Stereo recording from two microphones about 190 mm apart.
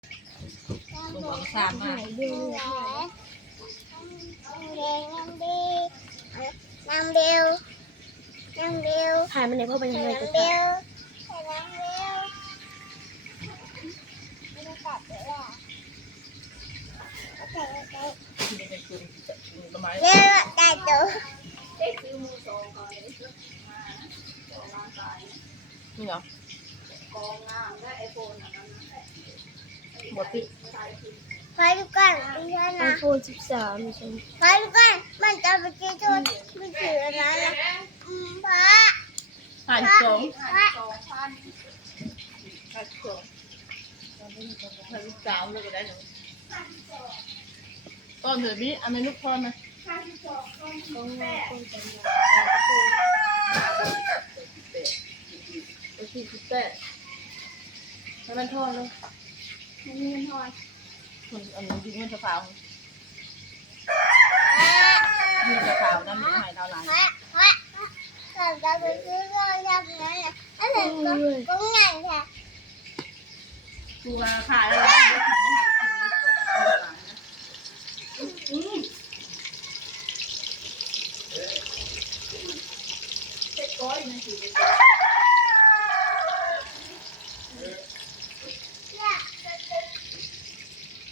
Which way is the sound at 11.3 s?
25° left (ahead or behind).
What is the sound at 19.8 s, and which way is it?
A child's voice, 40° left (ahead or behind).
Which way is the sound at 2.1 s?
5° left (ahead or behind).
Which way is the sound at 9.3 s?
60° right (ahead or behind).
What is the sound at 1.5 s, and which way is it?
Speech, 25° left (ahead or behind).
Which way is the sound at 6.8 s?
45° left (ahead or behind).